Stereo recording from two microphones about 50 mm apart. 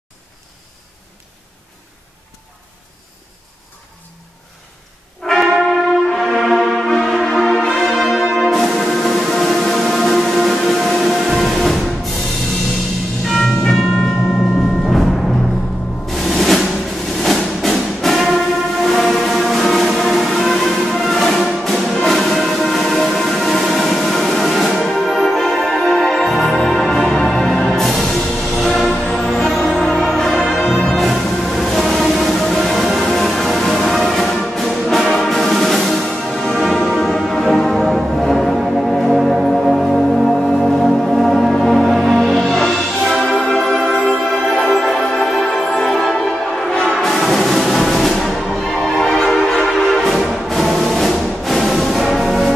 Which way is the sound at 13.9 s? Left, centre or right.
Centre.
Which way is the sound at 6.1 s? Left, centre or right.
Centre.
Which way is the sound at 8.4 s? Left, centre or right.
Centre.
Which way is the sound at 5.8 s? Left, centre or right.
Centre.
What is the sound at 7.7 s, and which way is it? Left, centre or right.
Change ringing, centre.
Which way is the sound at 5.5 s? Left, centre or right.
Centre.